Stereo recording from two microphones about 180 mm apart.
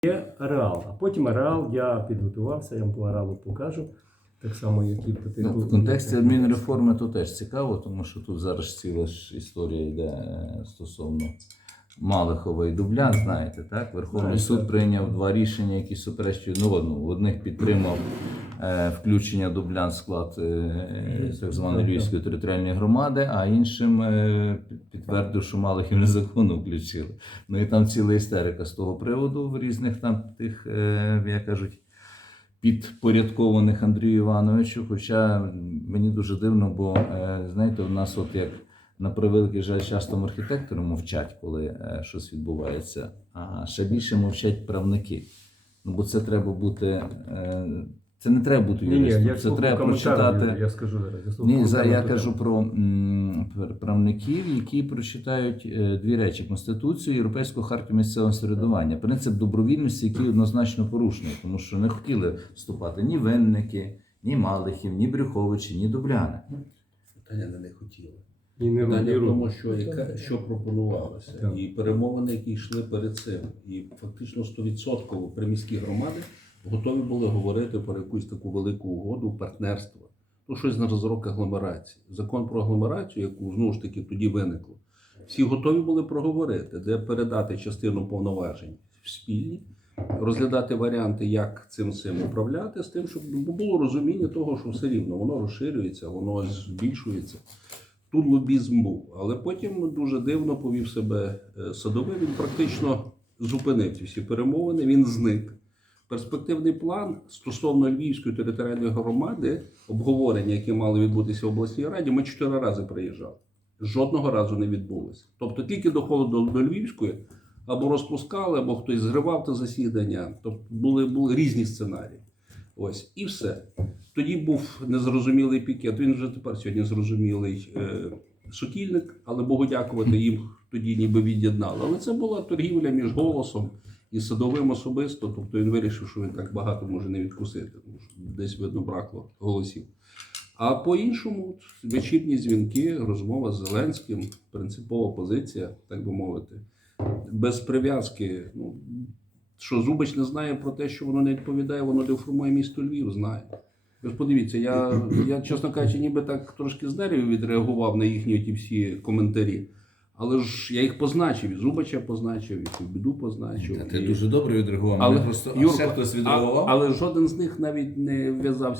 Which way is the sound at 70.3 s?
80° left.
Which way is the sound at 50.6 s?
5° right (ahead or behind).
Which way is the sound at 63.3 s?
20° left (ahead or behind).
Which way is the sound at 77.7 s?
35° left (ahead or behind).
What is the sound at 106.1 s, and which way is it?
Speech, 5° left (ahead or behind).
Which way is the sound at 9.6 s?
30° left (ahead or behind).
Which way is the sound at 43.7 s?
30° left (ahead or behind).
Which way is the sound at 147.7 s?
Centre (ahead or behind).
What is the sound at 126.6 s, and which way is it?
Speech, centre (ahead or behind).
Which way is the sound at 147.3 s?
Centre (ahead or behind).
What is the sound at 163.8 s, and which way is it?
Speech, 70° left (ahead or behind).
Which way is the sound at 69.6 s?
65° left (ahead or behind).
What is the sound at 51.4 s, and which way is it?
A man's voice, 30° left (ahead or behind).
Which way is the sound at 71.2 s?
70° left (ahead or behind).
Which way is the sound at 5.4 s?
20° left (ahead or behind).